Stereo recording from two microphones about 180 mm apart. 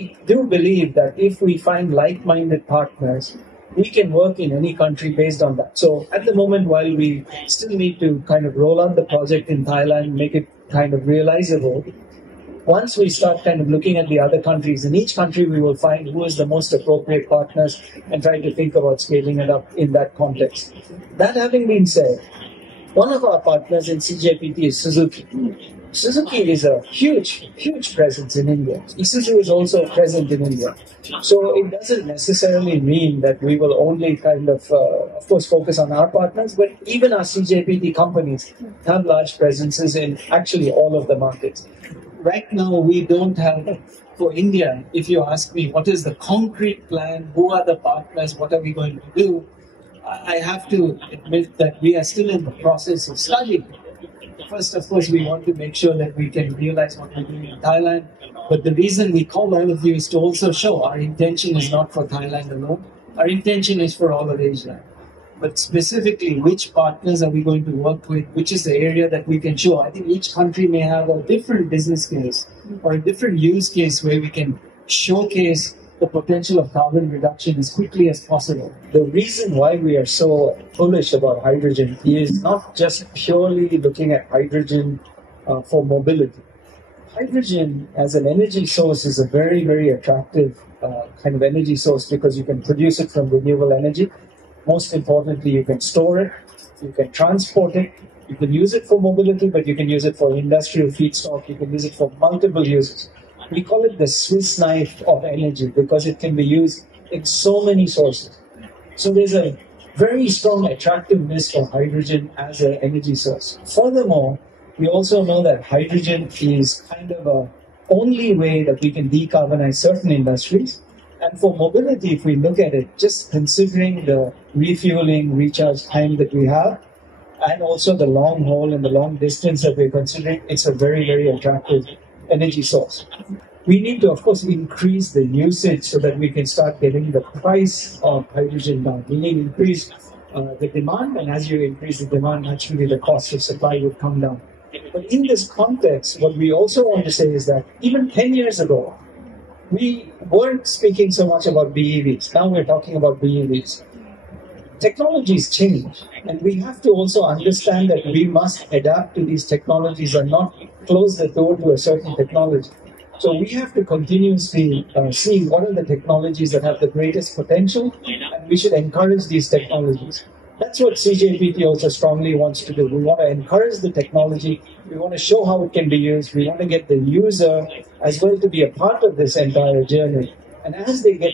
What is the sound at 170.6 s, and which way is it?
A man's voice, 40° right (ahead or behind).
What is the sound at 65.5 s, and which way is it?
Speech, 40° right (ahead or behind).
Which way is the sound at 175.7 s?
40° right (ahead or behind).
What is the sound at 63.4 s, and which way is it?
Speech, 40° right (ahead or behind).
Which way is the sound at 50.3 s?
40° right (ahead or behind).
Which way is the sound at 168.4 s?
40° right (ahead or behind).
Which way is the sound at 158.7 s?
40° right (ahead or behind).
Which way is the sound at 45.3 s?
40° right (ahead or behind).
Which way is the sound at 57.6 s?
40° right (ahead or behind).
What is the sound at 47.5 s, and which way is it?
Speech, 40° right (ahead or behind).